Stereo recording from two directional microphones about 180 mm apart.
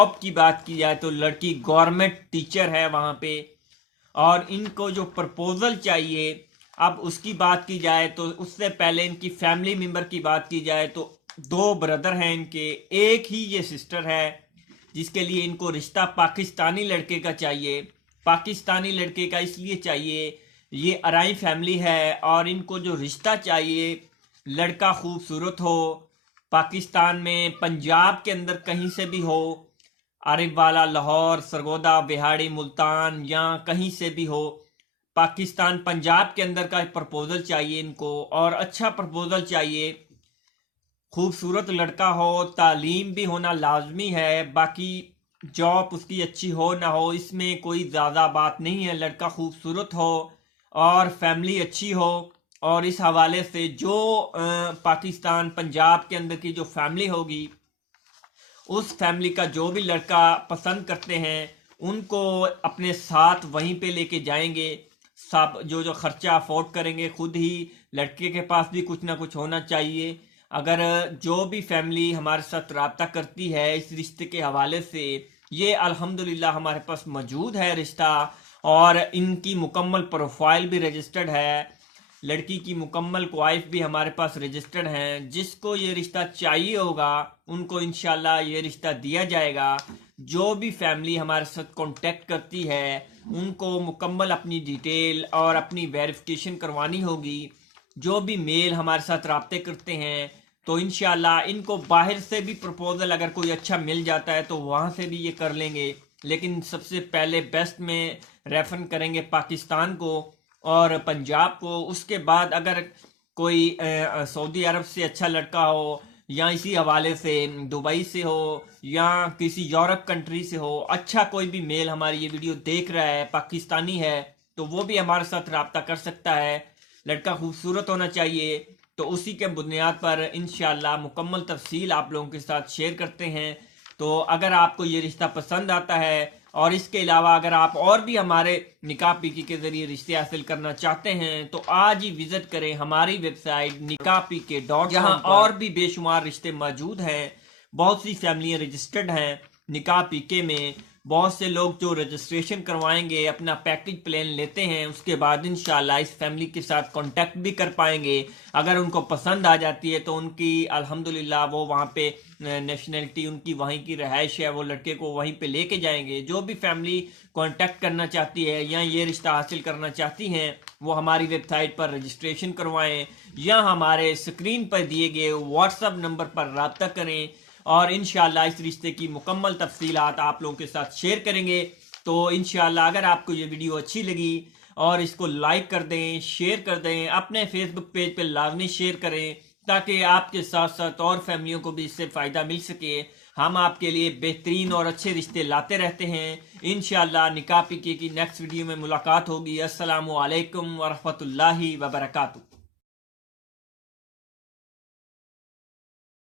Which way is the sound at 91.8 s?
25° left (ahead or behind).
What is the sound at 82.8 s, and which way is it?
Speech, 25° left (ahead or behind).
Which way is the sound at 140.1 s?
25° left (ahead or behind).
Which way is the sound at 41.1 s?
25° left (ahead or behind).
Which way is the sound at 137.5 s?
20° left (ahead or behind).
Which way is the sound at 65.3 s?
25° left (ahead or behind).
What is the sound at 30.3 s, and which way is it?
Speech, 20° left (ahead or behind).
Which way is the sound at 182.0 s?
25° left (ahead or behind).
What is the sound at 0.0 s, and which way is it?
Speech, 25° left (ahead or behind).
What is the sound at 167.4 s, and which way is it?
A man's voice, 25° left (ahead or behind).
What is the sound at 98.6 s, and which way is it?
Speech, 25° left (ahead or behind).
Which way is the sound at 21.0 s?
20° left (ahead or behind).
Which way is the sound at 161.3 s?
25° left (ahead or behind).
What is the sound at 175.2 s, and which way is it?
A man's voice, 25° left (ahead or behind).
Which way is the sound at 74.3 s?
25° left (ahead or behind).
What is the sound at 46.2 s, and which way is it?
Speech, 25° left (ahead or behind).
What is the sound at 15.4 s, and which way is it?
Speech, 25° left (ahead or behind).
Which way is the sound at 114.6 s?
25° left (ahead or behind).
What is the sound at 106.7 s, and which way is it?
Speech, 30° left (ahead or behind).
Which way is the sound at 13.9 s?
25° left (ahead or behind).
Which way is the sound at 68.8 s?
25° left (ahead or behind).